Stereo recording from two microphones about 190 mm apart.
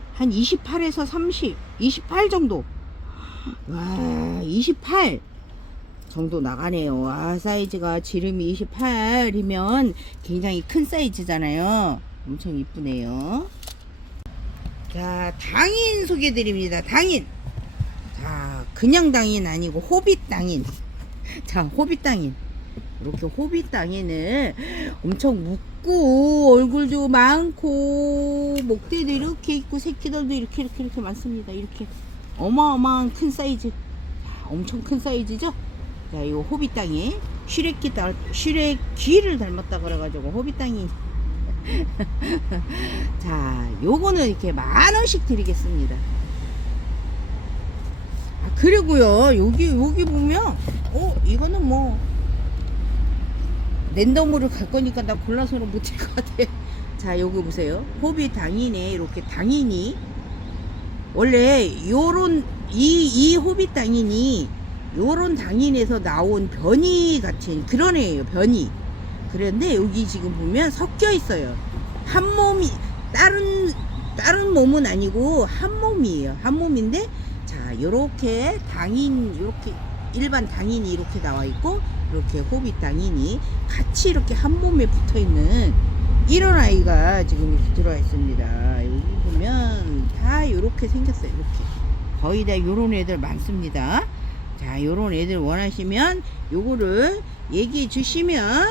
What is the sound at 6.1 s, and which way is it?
Speech, 30° right (ahead or behind).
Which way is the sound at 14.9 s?
35° right (ahead or behind).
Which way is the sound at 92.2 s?
40° right (ahead or behind).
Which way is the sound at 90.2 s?
55° right (ahead or behind).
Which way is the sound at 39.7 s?
40° right (ahead or behind).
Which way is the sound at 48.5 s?
45° right (ahead or behind).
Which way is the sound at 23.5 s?
60° right (ahead or behind).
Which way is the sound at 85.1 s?
50° right (ahead or behind).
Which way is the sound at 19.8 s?
50° right (ahead or behind).